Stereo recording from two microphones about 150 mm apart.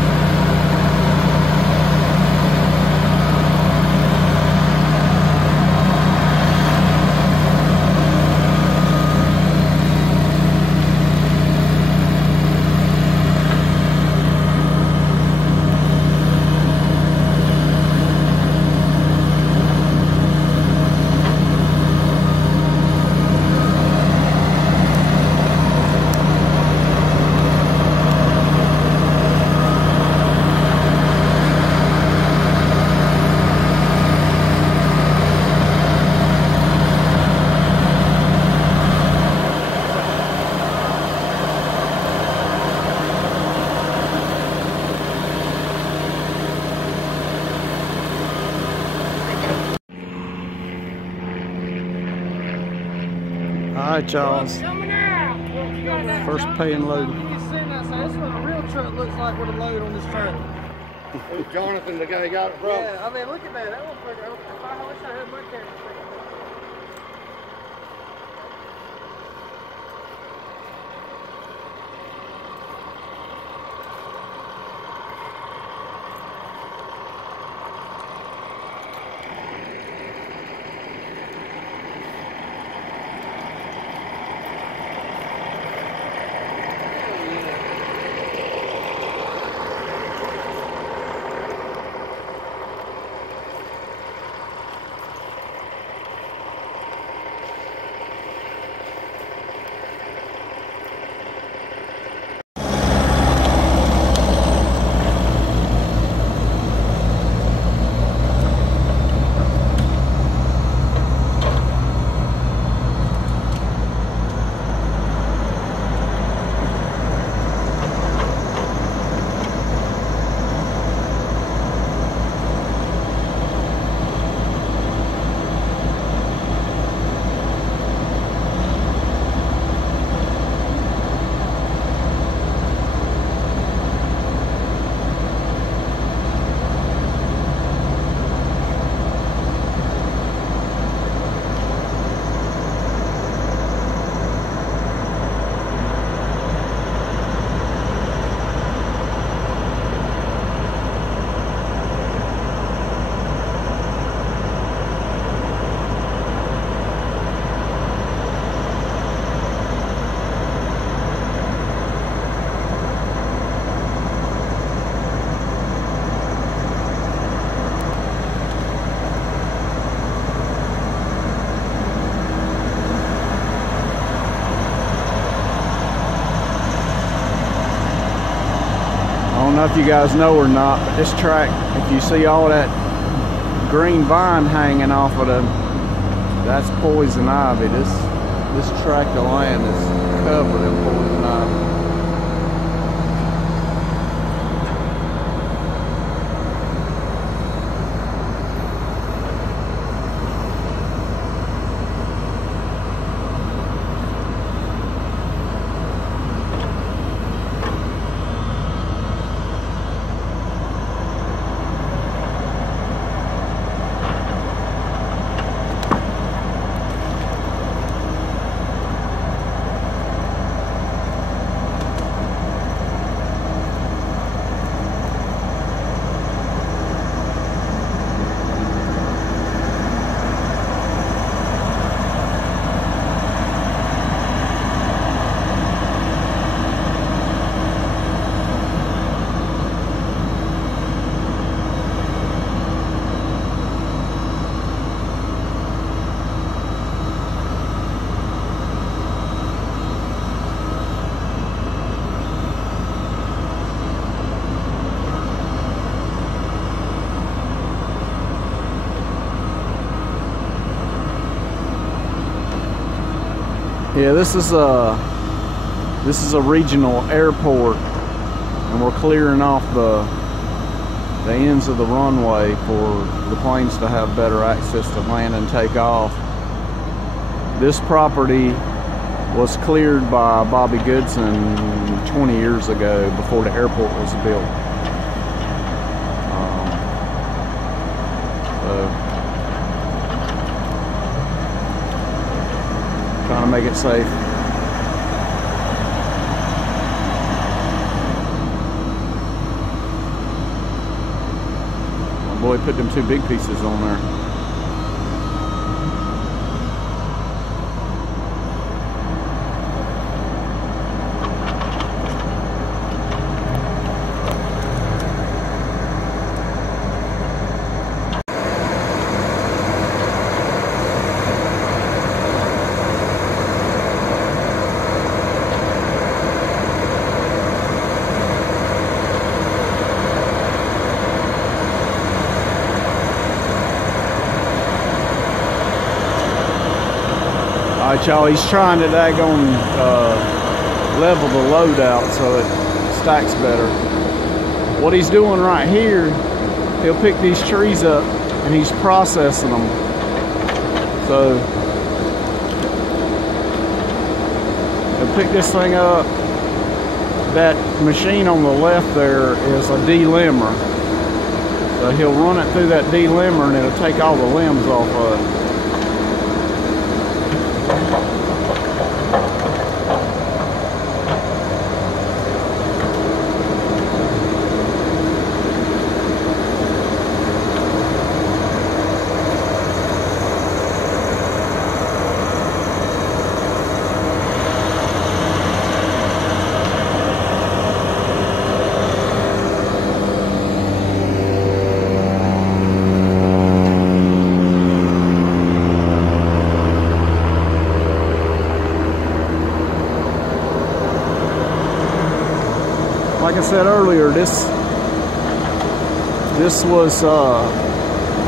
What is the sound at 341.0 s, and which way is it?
Speech, 5° right (ahead or behind).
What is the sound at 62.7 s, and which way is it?
Speech, 20° right (ahead or behind).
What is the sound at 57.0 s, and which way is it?
Vehicle, 35° right (ahead or behind).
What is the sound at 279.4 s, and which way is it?
Speech, 10° right (ahead or behind).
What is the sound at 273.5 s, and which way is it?
Speech, 10° right (ahead or behind).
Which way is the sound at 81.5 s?
90° right.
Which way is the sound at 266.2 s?
10° right (ahead or behind).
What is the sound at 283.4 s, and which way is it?
Speech, 10° right (ahead or behind).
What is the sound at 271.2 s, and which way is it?
Speech, 10° right (ahead or behind).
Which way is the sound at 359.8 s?
10° right (ahead or behind).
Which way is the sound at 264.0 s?
15° right (ahead or behind).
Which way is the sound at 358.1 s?
10° right (ahead or behind).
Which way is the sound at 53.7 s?
15° right (ahead or behind).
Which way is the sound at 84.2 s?
65° right (ahead or behind).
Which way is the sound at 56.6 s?
15° right (ahead or behind).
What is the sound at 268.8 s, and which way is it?
Speech, 10° right (ahead or behind).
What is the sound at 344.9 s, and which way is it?
Speech, 10° right (ahead or behind).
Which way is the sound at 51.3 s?
65° right (ahead or behind).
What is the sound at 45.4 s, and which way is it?
Vehicle, 10° right (ahead or behind).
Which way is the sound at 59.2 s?
45° right (ahead or behind).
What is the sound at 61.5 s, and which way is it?
Speech, 90° right.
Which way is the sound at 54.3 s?
55° right (ahead or behind).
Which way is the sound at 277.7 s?
10° right (ahead or behind).